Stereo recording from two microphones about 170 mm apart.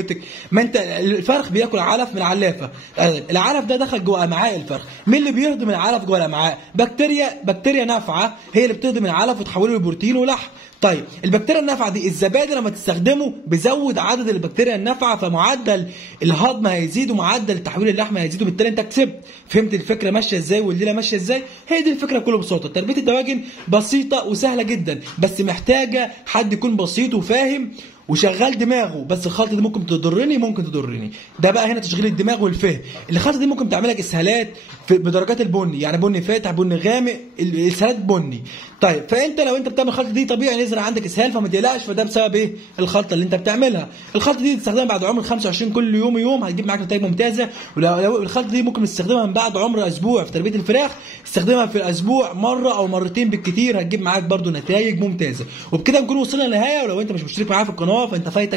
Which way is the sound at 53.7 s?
50° right (ahead or behind).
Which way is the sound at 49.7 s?
45° right (ahead or behind).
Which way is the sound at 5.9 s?
50° right (ahead or behind).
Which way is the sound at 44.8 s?
15° right (ahead or behind).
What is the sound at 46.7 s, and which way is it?
Speech, 50° right (ahead or behind).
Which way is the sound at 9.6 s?
20° right (ahead or behind).